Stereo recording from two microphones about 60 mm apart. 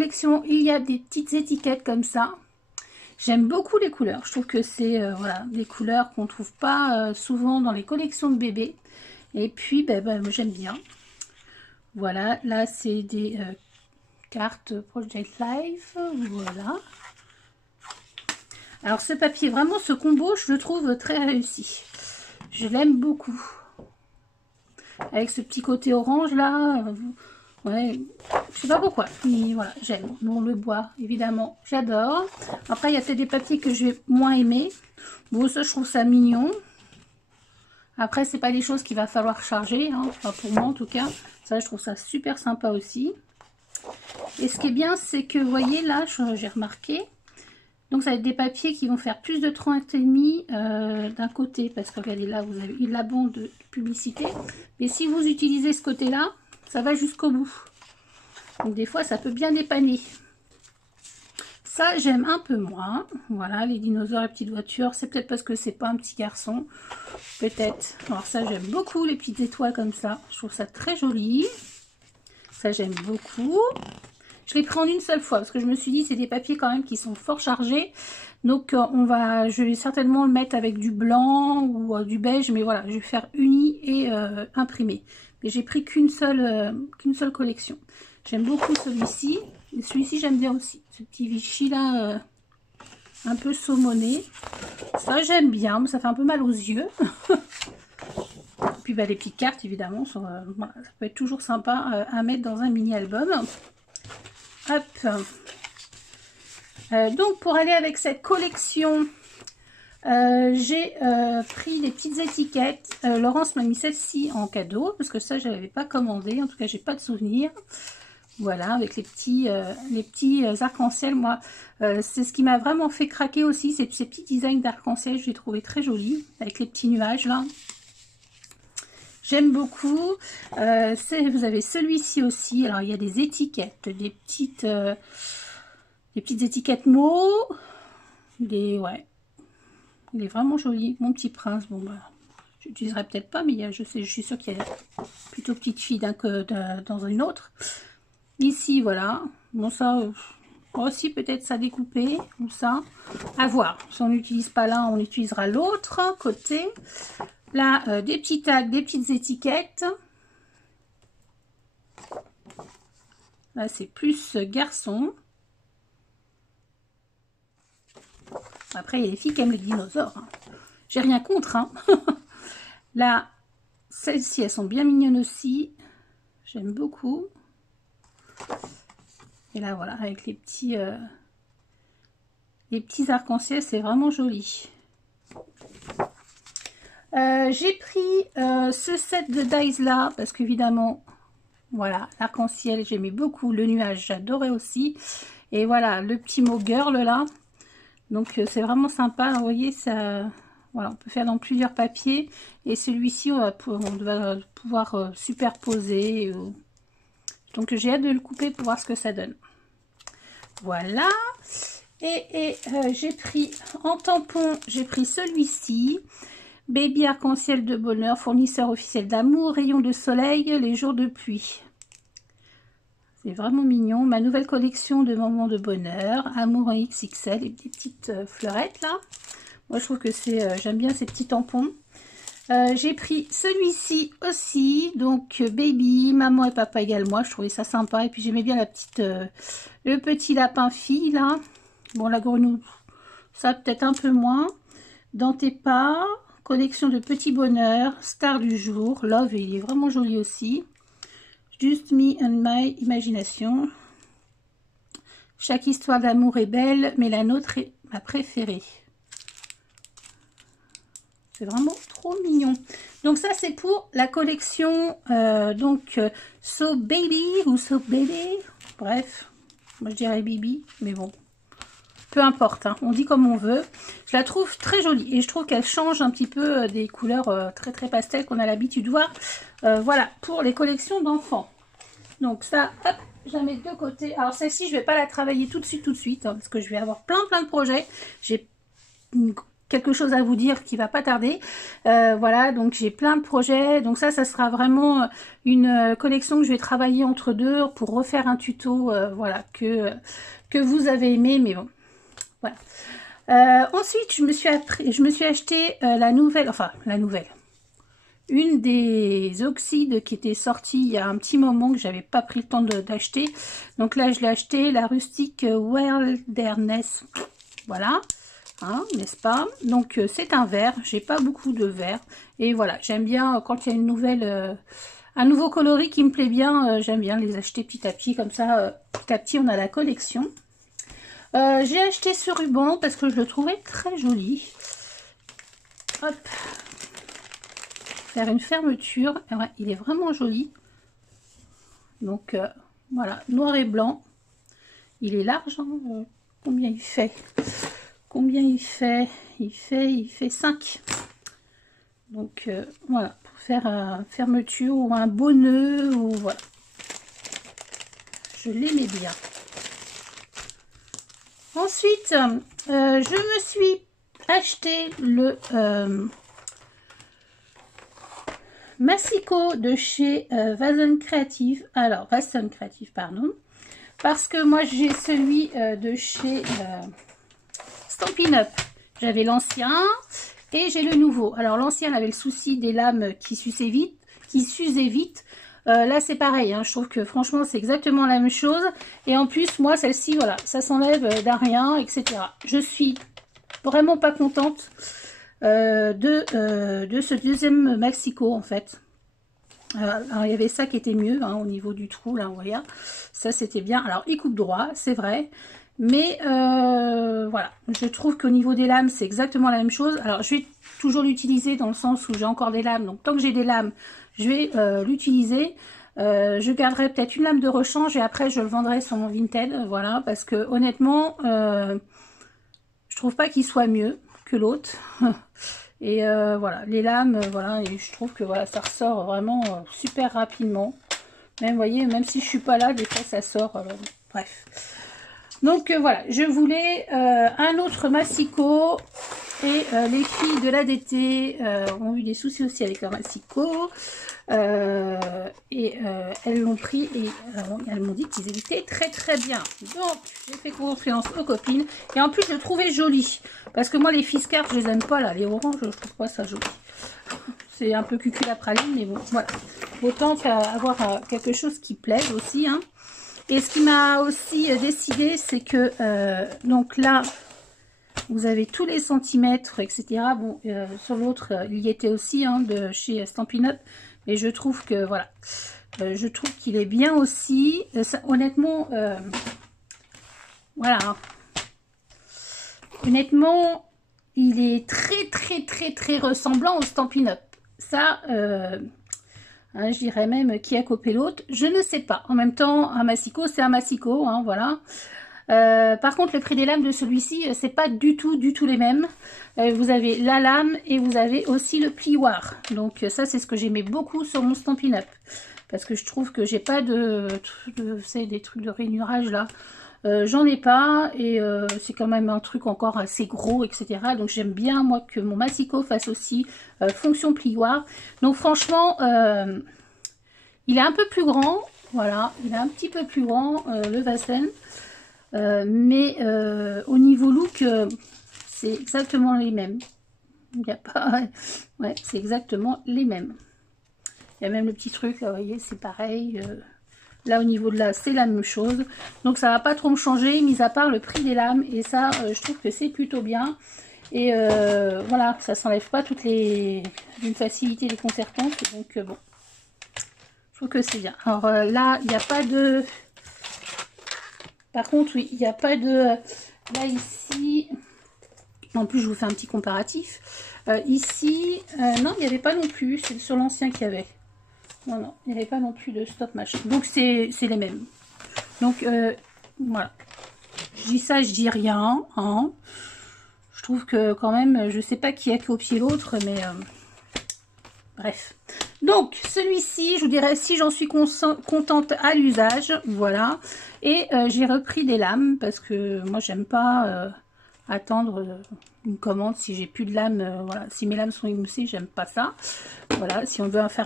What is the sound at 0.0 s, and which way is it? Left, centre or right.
Speech, left.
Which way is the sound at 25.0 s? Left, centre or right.
Left.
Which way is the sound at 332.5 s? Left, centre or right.
Left.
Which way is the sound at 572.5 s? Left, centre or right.
Left.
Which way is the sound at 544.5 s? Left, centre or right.
Left.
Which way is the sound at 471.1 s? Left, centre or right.
Left.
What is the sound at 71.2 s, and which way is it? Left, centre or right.
Speech, left.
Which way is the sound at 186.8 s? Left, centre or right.
Left.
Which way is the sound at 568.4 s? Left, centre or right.
Left.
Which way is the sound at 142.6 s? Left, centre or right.
Left.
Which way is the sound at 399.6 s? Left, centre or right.
Left.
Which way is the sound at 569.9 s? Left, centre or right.
Centre.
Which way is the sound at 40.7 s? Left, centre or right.
Left.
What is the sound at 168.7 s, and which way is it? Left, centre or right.
A woman's voice, left.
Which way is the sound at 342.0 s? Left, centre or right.
Left.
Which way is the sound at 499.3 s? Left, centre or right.
Left.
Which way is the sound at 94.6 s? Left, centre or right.
Left.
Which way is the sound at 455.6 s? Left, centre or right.
Left.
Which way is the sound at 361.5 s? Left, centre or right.
Left.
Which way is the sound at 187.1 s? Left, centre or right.
Left.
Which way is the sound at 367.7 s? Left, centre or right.
Centre.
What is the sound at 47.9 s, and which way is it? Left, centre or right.
Speech, left.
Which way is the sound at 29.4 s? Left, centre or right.
Left.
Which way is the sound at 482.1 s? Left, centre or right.
Left.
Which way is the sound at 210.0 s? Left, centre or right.
Left.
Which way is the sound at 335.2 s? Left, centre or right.
Centre.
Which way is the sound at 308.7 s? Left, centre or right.
Left.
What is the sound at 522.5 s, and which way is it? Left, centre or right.
Speech, left.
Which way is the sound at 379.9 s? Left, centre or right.
Left.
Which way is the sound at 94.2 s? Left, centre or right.
Centre.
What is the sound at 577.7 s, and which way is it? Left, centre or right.
Speech, left.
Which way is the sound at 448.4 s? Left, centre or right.
Left.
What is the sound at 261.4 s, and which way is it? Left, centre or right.
Speech, left.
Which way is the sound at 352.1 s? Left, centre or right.
Left.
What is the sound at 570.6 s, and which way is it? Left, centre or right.
Speech, left.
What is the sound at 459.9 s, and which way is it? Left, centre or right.
Speech, left.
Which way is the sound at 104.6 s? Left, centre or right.
Left.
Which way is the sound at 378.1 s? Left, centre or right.
Left.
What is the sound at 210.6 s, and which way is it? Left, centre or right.
Speech, left.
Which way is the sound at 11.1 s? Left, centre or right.
Left.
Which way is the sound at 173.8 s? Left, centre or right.
Left.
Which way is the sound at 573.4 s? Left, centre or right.
Left.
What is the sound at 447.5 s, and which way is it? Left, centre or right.
A woman's voice, left.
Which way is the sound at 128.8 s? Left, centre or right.
Left.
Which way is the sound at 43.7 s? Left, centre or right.
Left.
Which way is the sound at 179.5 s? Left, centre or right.
Left.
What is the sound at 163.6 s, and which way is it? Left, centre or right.
Speech, left.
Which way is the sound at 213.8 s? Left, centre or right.
Left.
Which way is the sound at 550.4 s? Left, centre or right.
Left.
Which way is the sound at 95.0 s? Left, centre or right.
Left.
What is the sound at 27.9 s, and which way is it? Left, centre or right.
Speech, centre.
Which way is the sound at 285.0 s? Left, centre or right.
Left.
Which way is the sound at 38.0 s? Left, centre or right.
Left.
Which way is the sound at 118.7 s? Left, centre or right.
Left.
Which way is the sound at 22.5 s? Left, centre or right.
Left.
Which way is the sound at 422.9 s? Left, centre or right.
Left.